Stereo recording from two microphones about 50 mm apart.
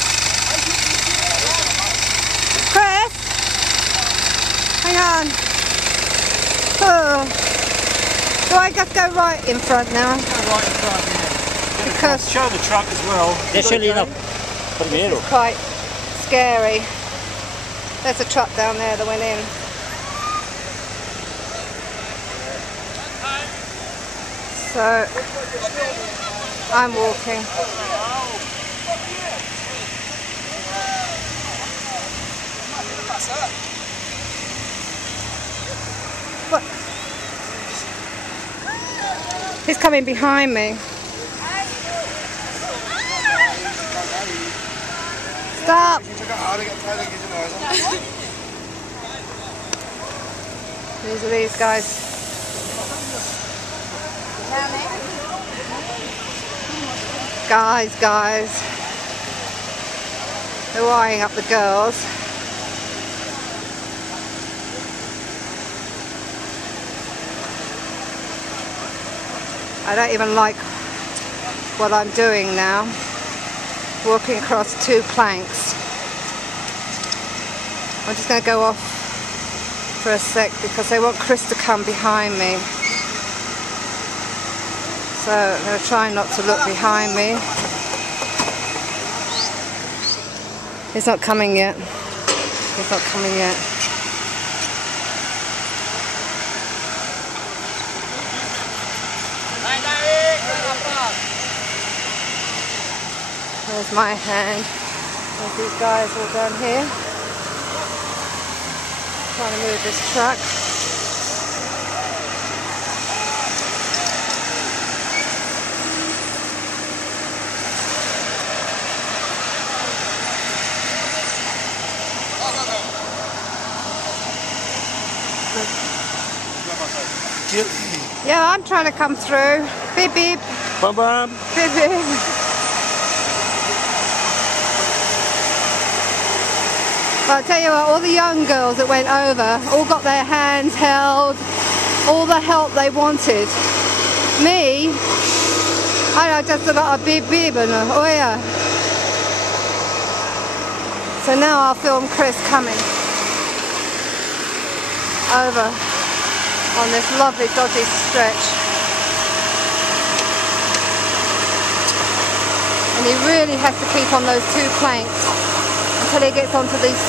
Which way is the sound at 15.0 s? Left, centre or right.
Left.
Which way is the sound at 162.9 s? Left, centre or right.
Right.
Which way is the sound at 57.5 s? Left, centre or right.
Centre.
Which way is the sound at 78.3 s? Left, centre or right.
Centre.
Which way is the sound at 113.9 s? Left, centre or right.
Centre.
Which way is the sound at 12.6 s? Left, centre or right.
Right.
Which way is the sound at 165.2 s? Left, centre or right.
Right.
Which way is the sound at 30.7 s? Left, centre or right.
Centre.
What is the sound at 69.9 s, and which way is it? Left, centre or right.
Speech, right.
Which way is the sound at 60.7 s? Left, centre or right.
Centre.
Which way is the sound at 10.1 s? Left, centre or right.
Centre.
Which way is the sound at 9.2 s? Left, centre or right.
Right.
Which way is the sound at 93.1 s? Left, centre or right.
Left.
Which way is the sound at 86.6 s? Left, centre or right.
Centre.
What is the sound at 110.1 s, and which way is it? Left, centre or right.
Speech, centre.